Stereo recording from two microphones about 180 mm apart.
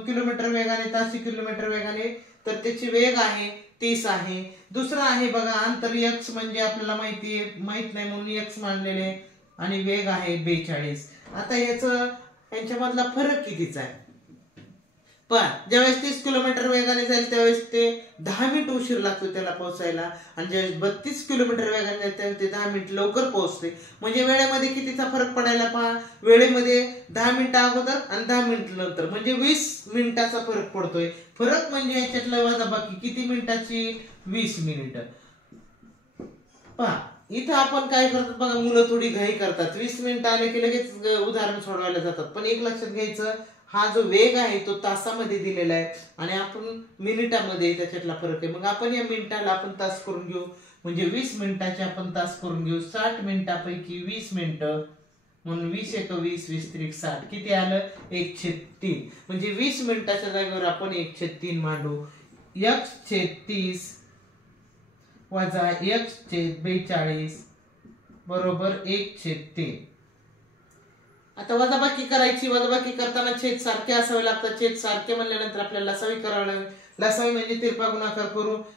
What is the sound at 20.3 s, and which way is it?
Speech, 15° left (ahead or behind).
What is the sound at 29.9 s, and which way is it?
Speech, 15° left (ahead or behind).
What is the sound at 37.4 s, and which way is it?
Speech, 25° left (ahead or behind).